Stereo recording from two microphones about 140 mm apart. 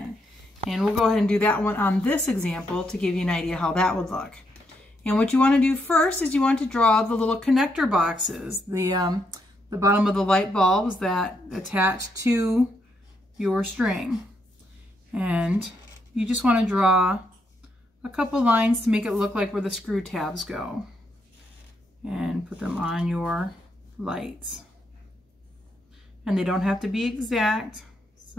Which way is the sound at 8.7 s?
25° right (ahead or behind).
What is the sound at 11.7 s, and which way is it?
Speech, 15° right (ahead or behind).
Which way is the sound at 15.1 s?
10° right (ahead or behind).